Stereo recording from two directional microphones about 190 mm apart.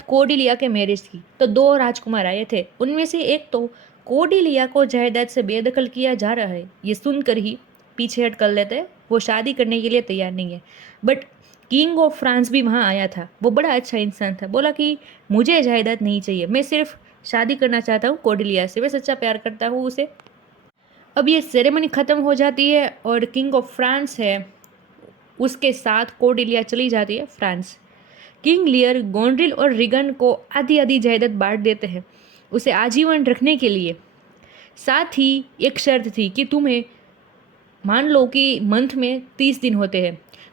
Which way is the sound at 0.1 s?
35° right (ahead or behind).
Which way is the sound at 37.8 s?
40° right (ahead or behind).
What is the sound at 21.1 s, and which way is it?
A woman's voice, 35° right (ahead or behind).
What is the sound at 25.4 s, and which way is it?
A woman's voice, 35° right (ahead or behind).